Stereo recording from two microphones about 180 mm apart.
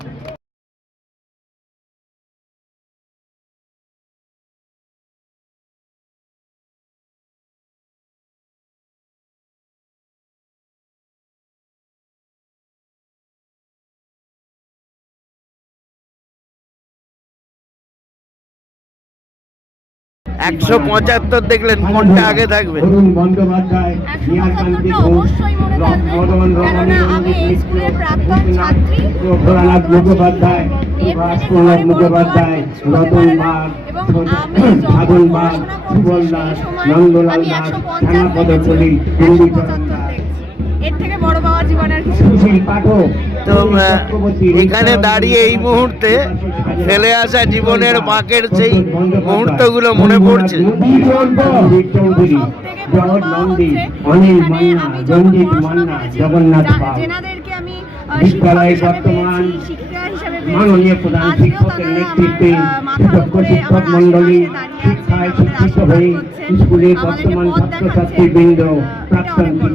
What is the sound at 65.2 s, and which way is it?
A man's voice, 5° right (ahead or behind).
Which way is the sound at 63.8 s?
5° right (ahead or behind).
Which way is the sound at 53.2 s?
5° right (ahead or behind).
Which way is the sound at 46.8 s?
15° right (ahead or behind).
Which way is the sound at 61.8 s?
5° right (ahead or behind).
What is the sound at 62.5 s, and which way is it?
Music, 5° right (ahead or behind).